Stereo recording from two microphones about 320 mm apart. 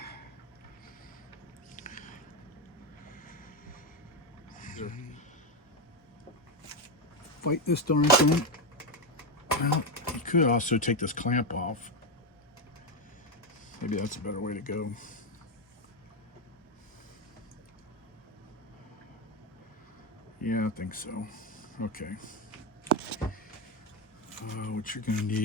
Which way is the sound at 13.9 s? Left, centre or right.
Left.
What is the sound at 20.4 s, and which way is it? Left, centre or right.
Speech, left.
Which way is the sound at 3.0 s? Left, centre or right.
Left.